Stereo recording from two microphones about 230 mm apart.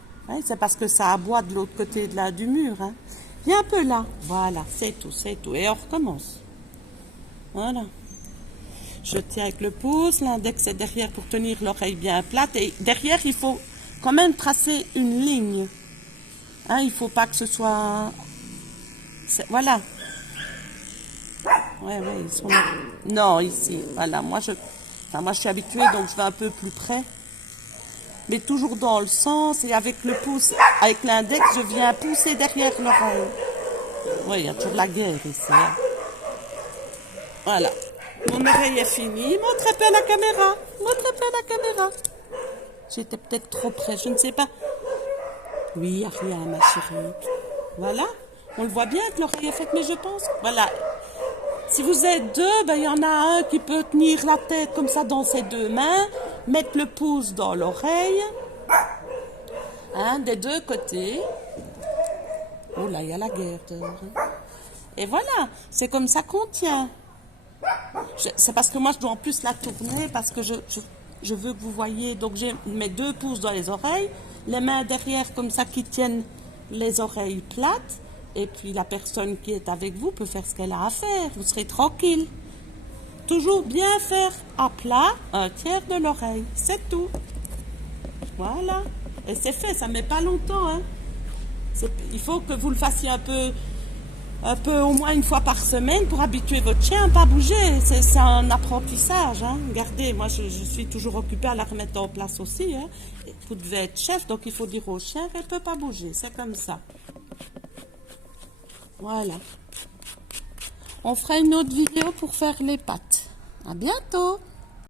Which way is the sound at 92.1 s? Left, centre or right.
Right.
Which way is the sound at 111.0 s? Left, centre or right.
Right.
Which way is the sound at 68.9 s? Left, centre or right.
Right.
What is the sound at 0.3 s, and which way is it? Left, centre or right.
A woman's voice, centre.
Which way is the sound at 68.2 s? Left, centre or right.
Right.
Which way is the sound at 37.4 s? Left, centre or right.
Right.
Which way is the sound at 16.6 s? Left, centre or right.
Right.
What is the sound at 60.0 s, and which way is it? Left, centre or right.
Speech, right.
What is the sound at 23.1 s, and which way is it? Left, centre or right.
Speech, centre.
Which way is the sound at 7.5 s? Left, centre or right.
Right.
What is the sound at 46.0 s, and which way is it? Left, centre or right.
Speech, right.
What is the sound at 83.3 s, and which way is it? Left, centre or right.
Speech, right.